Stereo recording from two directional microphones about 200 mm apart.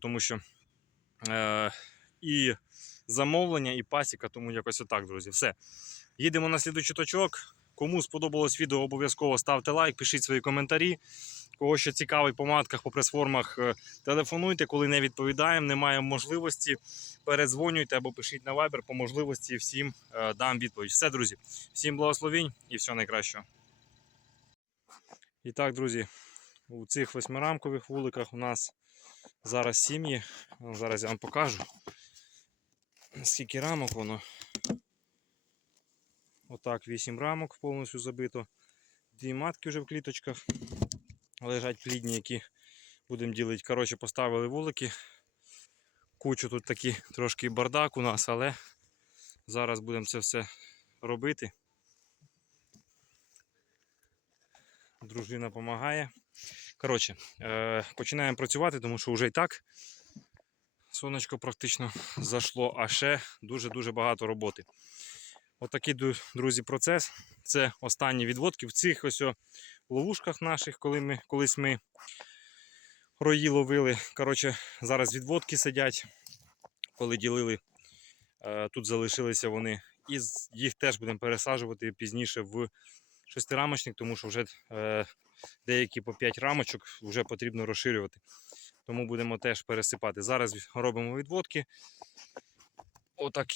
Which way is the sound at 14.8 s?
5° left (ahead or behind).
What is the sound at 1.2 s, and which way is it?
Speech, centre (ahead or behind).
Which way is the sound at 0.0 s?
10° left (ahead or behind).